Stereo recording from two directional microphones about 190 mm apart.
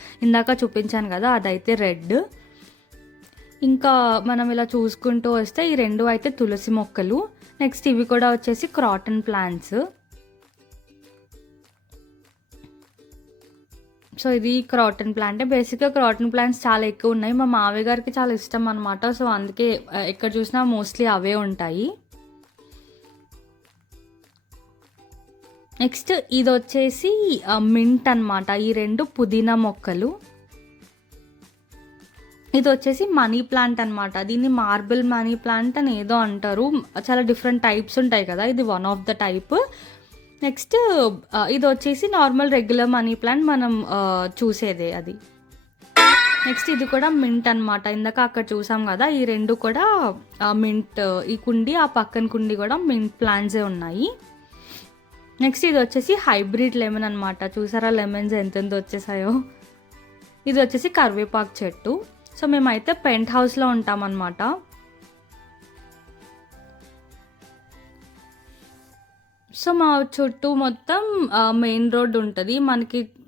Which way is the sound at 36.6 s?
15° left (ahead or behind).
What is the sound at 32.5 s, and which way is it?
A woman's voice, 15° left (ahead or behind).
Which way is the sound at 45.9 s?
5° right (ahead or behind).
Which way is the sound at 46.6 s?
15° left (ahead or behind).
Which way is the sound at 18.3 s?
15° left (ahead or behind).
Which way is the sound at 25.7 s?
15° left (ahead or behind).